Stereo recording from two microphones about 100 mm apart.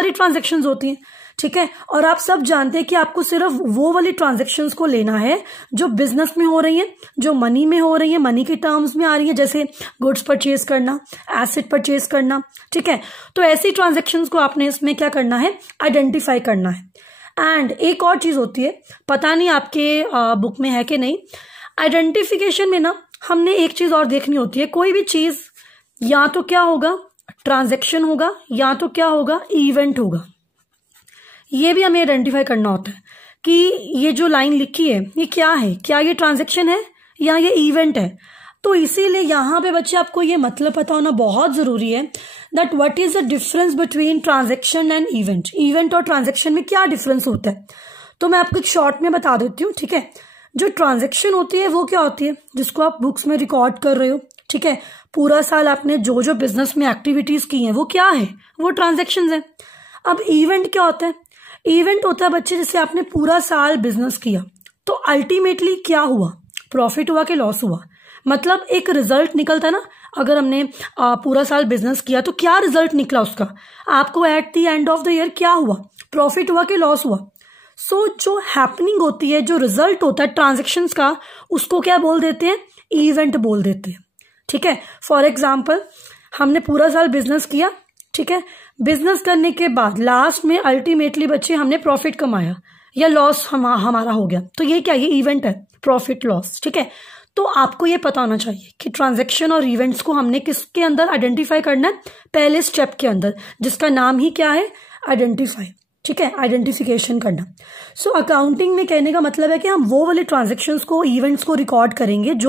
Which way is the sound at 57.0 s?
15° right (ahead or behind).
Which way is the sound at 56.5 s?
Centre (ahead or behind).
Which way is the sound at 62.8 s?
35° right (ahead or behind).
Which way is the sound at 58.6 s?
10° left (ahead or behind).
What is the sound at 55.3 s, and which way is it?
A woman's voice, 25° right (ahead or behind).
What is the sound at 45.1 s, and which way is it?
A woman's voice, 75° right (ahead or behind).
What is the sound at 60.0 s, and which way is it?
A woman's voice, 30° right (ahead or behind).